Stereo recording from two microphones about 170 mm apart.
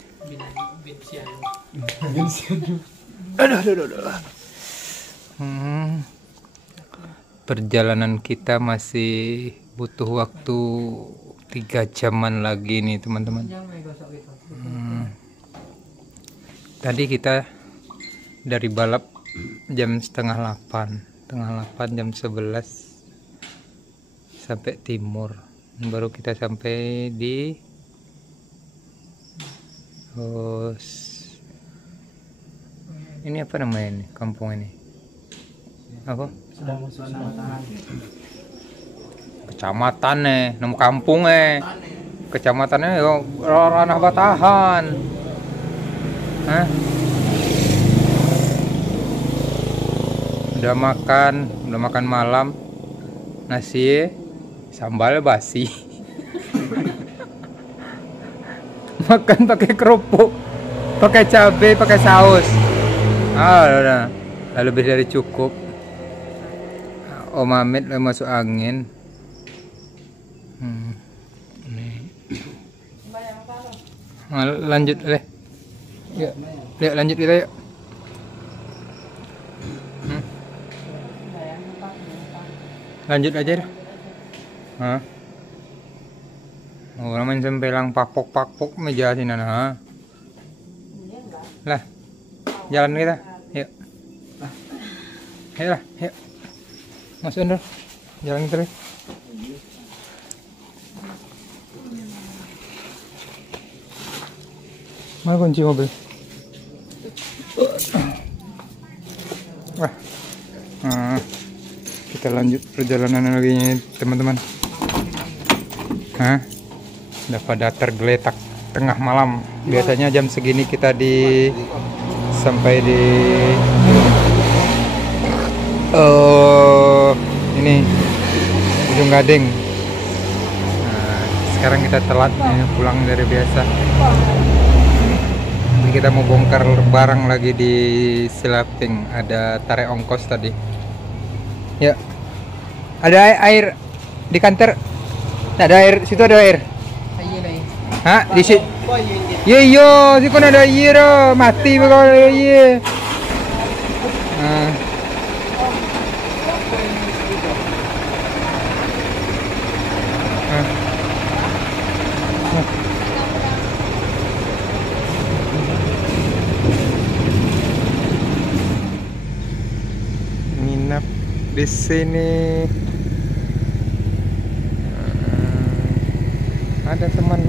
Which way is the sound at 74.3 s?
Centre (ahead or behind).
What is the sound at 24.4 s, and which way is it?
A man's voice, centre (ahead or behind).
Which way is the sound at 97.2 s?
30° left (ahead or behind).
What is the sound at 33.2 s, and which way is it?
Speech, 5° left (ahead or behind).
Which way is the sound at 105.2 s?
30° left (ahead or behind).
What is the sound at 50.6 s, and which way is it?
Speech, centre (ahead or behind).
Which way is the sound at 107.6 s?
70° left (ahead or behind).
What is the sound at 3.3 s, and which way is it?
Speech, centre (ahead or behind).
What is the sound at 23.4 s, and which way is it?
Sliding door, 30° left (ahead or behind).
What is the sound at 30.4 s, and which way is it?
Speech, 5° left (ahead or behind).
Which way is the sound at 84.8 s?
10° right (ahead or behind).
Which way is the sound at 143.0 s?
10° left (ahead or behind).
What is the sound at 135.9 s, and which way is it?
A man's voice, centre (ahead or behind).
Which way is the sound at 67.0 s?
15° left (ahead or behind).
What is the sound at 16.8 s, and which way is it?
Speech, 5° left (ahead or behind).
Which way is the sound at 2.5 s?
40° right (ahead or behind).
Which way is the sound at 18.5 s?
5° left (ahead or behind).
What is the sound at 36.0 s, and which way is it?
Speech, 10° left (ahead or behind).